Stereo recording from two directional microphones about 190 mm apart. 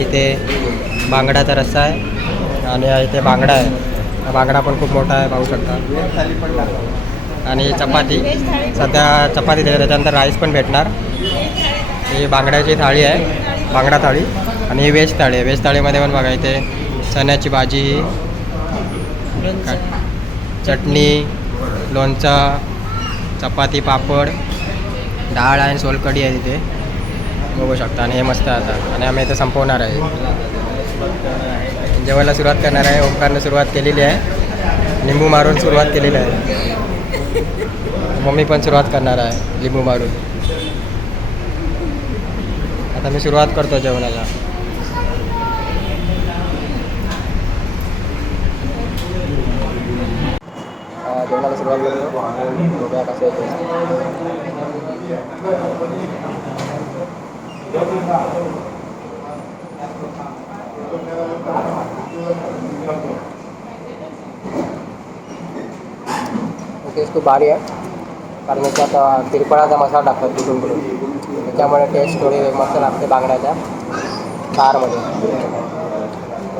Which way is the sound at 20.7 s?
Centre (ahead or behind).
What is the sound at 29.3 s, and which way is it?
Speech, 20° left (ahead or behind).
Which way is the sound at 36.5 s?
55° left (ahead or behind).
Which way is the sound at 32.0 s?
5° left (ahead or behind).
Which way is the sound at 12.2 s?
10° left (ahead or behind).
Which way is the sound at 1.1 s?
10° left (ahead or behind).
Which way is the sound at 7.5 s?
5° left (ahead or behind).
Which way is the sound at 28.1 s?
5° left (ahead or behind).